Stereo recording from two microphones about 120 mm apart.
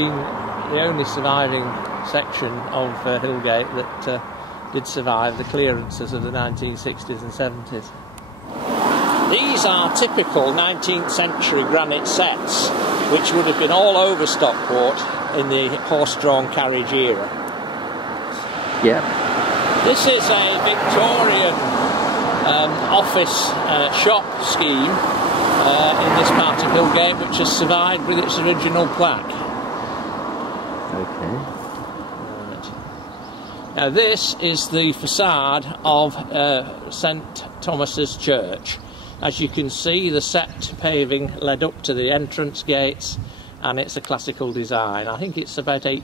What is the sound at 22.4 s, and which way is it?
Speech, 45° left (ahead or behind).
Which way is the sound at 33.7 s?
40° left (ahead or behind).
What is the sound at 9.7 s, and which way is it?
Speech, 40° left (ahead or behind).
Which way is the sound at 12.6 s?
50° right (ahead or behind).